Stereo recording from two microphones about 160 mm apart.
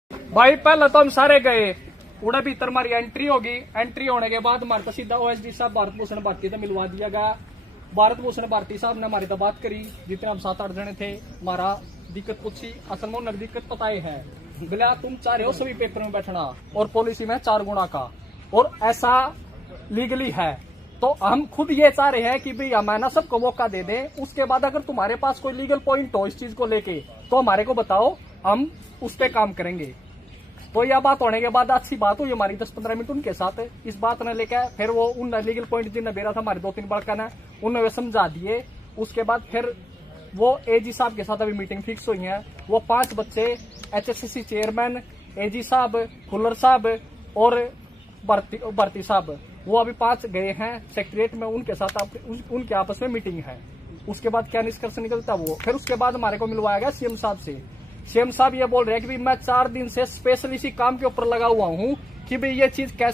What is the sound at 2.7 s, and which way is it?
A woman's voice, 10° right (ahead or behind).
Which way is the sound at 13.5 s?
25° right (ahead or behind).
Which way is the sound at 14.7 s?
70° right (ahead or behind).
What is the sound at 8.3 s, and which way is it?
A man's voice, 65° right (ahead or behind).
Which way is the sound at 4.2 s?
30° right (ahead or behind).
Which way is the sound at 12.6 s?
Centre (ahead or behind).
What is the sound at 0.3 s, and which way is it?
A man's voice, 10° left (ahead or behind).